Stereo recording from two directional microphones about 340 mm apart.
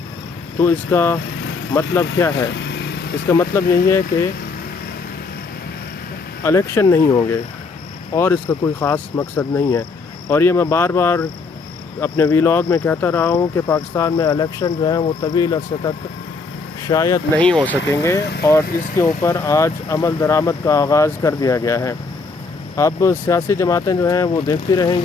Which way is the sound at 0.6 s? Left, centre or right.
Centre.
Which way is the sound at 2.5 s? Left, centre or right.
Left.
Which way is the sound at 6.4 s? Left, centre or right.
Centre.